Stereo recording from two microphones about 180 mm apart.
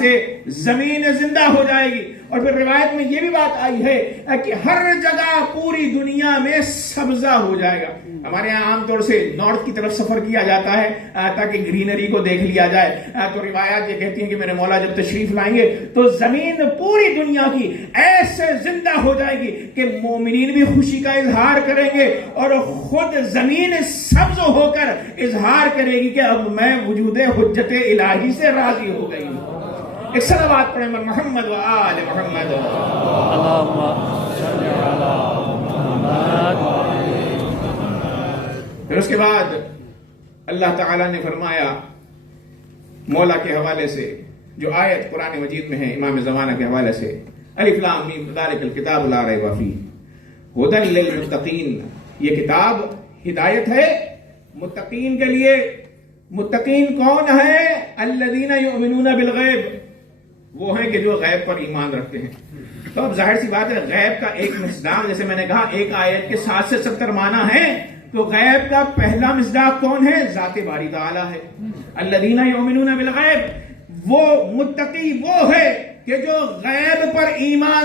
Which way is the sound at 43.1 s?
45° left (ahead or behind).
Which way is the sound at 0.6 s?
55° left (ahead or behind).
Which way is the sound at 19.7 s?
55° left (ahead or behind).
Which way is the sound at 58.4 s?
50° left (ahead or behind).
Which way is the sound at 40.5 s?
45° left (ahead or behind).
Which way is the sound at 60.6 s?
50° left (ahead or behind).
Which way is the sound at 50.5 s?
45° left (ahead or behind).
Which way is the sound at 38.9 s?
50° left (ahead or behind).